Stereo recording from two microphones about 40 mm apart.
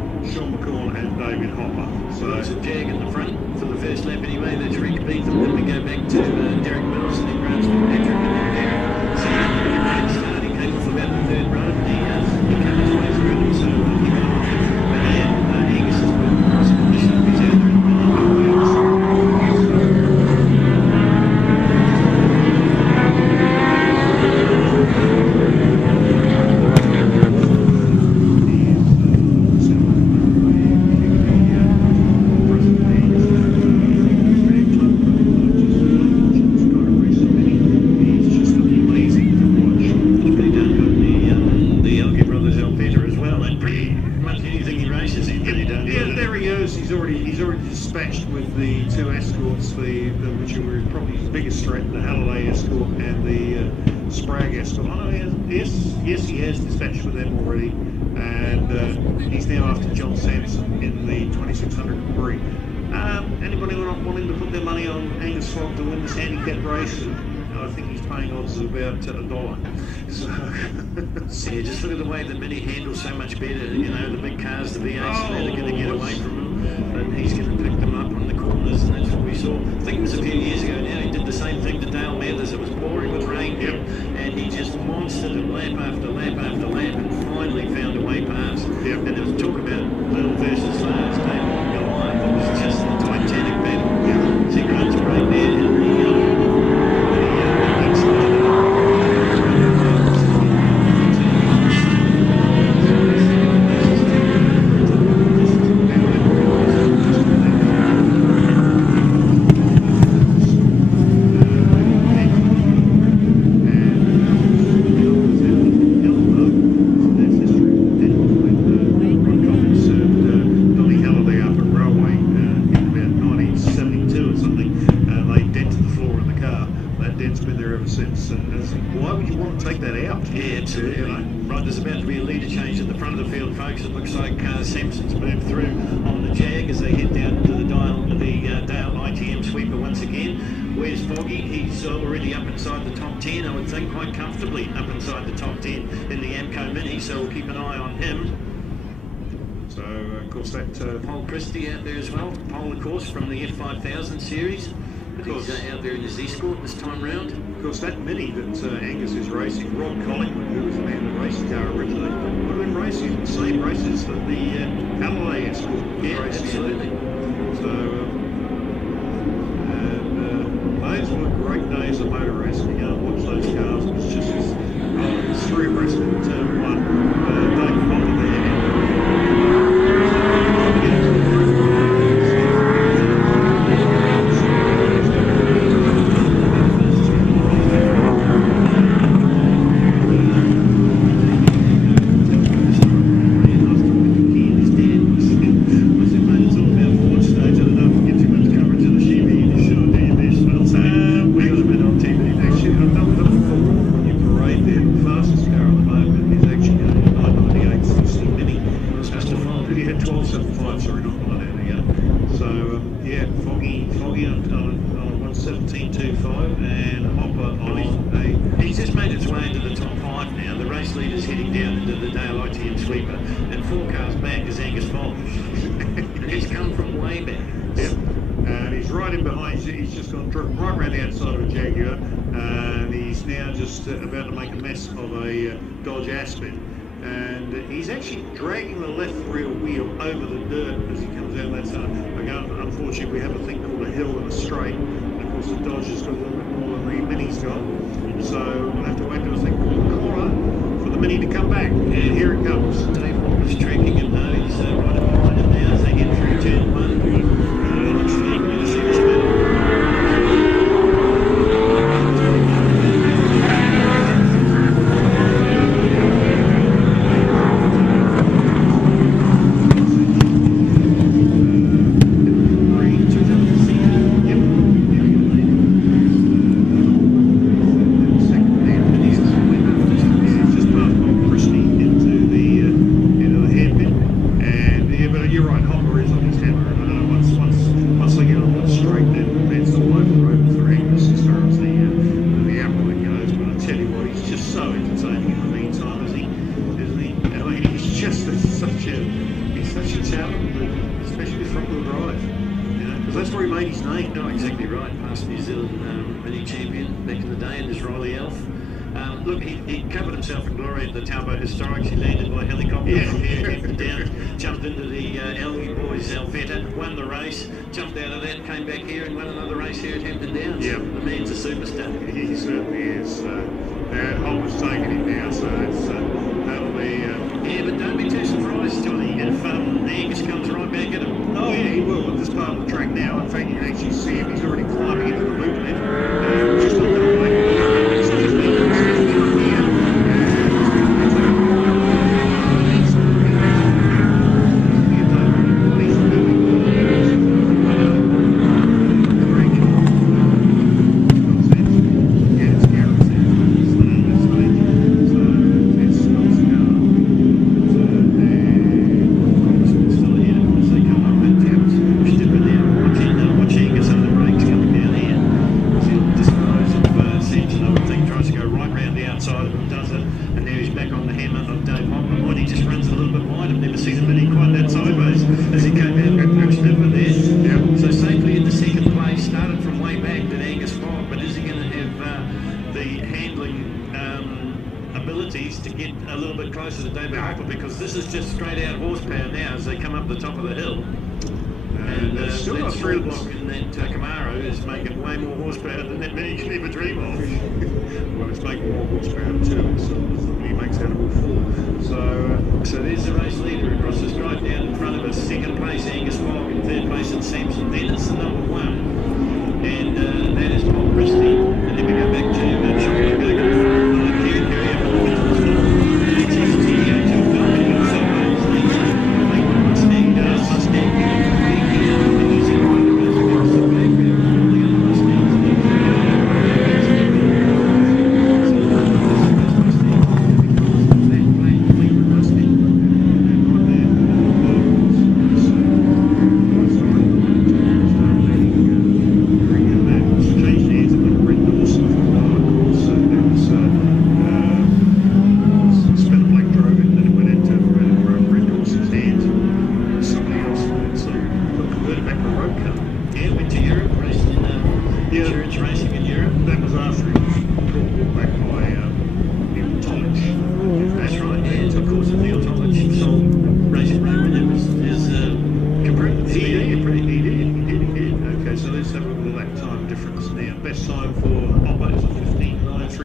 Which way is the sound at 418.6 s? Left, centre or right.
Right.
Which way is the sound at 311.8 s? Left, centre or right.
Centre.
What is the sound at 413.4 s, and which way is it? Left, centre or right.
Vehicle, centre.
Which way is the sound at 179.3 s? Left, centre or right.
Right.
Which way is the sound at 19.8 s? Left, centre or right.
Centre.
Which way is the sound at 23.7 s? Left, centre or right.
Right.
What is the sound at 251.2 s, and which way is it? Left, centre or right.
Speech, centre.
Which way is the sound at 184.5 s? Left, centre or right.
Right.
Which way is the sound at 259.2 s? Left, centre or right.
Right.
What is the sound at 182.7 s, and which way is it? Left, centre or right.
Vehicle, centre.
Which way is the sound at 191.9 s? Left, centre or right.
Left.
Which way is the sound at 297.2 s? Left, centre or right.
Centre.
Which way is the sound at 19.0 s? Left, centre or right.
Right.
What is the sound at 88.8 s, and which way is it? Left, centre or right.
Speech, centre.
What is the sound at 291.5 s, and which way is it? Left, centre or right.
Music, centre.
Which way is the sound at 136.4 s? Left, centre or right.
Centre.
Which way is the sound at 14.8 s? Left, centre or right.
Centre.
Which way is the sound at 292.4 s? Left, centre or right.
Centre.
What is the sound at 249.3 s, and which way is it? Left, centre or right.
Vehicle, centre.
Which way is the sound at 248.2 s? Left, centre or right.
Centre.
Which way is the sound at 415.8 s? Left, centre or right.
Right.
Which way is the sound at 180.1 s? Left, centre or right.
Centre.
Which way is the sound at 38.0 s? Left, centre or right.
Centre.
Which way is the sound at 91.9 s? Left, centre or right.
Centre.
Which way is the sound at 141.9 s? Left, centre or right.
Centre.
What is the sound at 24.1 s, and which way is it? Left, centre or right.
Vehicle, centre.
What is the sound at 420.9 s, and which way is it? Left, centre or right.
Vehicle, centre.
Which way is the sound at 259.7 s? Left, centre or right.
Right.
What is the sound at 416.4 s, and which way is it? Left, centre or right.
Vehicle, centre.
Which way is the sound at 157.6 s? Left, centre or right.
Centre.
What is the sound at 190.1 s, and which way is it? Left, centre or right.
Vehicle, centre.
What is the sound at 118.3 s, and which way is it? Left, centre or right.
Vehicle, centre.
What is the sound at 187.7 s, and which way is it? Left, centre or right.
Vehicle, centre.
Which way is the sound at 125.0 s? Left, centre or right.
Centre.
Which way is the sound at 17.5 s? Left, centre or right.
Left.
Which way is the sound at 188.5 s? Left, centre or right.
Centre.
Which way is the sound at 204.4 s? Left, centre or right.
Centre.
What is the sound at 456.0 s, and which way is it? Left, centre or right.
Vehicle, centre.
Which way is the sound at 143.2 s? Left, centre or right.
Centre.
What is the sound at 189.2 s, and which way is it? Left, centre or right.
Vehicle, centre.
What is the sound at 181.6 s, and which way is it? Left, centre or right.
Vehicle, centre.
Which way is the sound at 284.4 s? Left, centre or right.
Centre.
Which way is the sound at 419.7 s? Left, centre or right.
Centre.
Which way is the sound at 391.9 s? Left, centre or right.
Centre.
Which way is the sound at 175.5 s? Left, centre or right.
Centre.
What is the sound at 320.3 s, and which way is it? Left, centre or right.
Speech, centre.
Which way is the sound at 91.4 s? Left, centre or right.
Right.